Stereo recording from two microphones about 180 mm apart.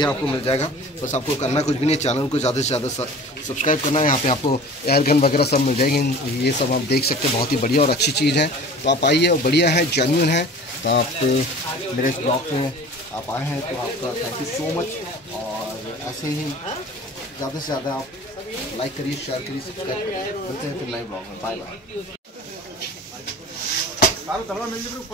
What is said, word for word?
आपको मिल जाएगा। बस आपको करना कुछ भी नहीं, चैनल को ज़्यादा से ज़्यादा सब्सक्राइब करना है। यहाँ पे आपको एयर गन वगैरह सब मिल जाएगी, ये सब आप देख सकते हैं, बहुत ही बढ़िया और अच्छी चीज़ है। तो आप आइए, और बढ़िया है, जेन्युइन है। तो आप मेरे इस ब्लॉग में आप आए हैं तो आपका थैंक यू सो मच। और ऐसे ही ज़्यादा से ज़्यादा आप लाइक करिए, शेयर करिए, सब्सक्राइब करिए। मिलते हैं फिर नए ब्लॉग में। Bye bye.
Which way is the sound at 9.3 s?
55° left (ahead or behind).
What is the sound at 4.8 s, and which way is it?
Speech, 55° left (ahead or behind).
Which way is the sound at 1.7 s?
35° left (ahead or behind).